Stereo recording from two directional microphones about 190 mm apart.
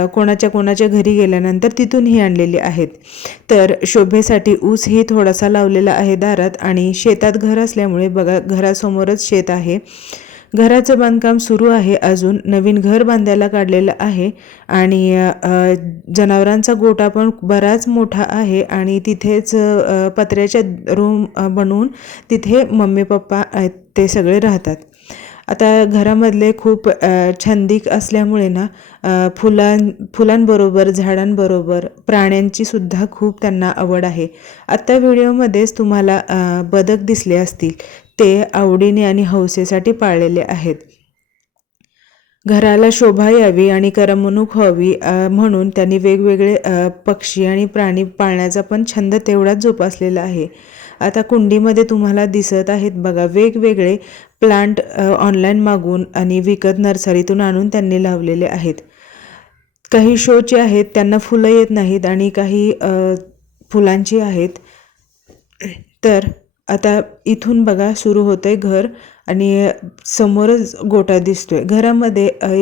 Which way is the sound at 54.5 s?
40° left (ahead or behind).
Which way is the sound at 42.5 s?
45° left (ahead or behind).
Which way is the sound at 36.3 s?
40° left (ahead or behind).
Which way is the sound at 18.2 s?
45° left (ahead or behind).